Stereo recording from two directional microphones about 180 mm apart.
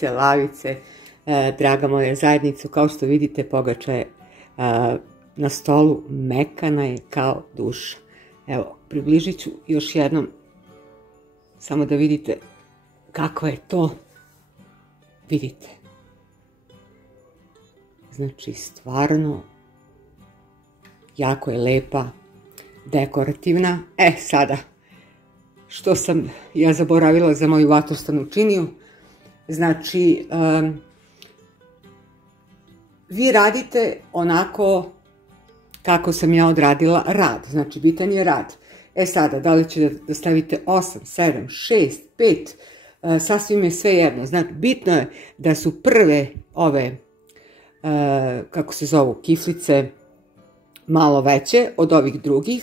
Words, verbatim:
Lavice, draga moja zajednicu, kao što vidite pogača je na stolu, mekana je kao duša. Evo, približit ću još jednom, samo da vidite kako je to. Vidite. Znači, stvarno, jako je lepa, dekorativna. E, sada, što sam ja zaboravila za moju vatostanu činiju, znači, um, vi radite onako kako sam ja odradila rad, znači bitan je rad. E sada, da li ćete da stavite osam, sedam, šest, pet, uh, sasvim je sve jedno. Znači, bitno je da su prve ove, uh, kako se zovu, kiflice, malo veće od ovih drugih,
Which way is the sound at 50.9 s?
30° right (ahead or behind).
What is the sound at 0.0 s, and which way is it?
Speech, 15° right (ahead or behind).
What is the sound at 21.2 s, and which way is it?
Speech, 30° right (ahead or behind).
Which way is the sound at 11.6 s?
35° right (ahead or behind).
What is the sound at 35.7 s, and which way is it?
Speech, 35° right (ahead or behind).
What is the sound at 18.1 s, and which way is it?
Speech, 30° right (ahead or behind).